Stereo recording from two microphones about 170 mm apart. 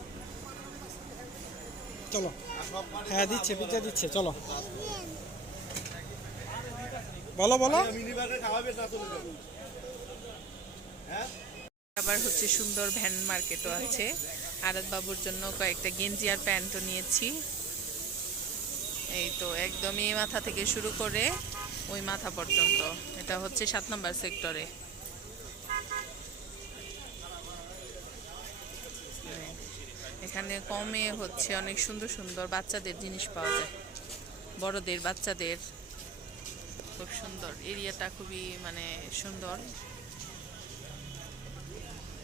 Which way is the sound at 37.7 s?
5° left (ahead or behind).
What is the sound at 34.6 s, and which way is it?
Speech, 30° left (ahead or behind).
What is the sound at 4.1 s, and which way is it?
Speech, 40° left (ahead or behind).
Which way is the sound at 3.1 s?
65° left (ahead or behind).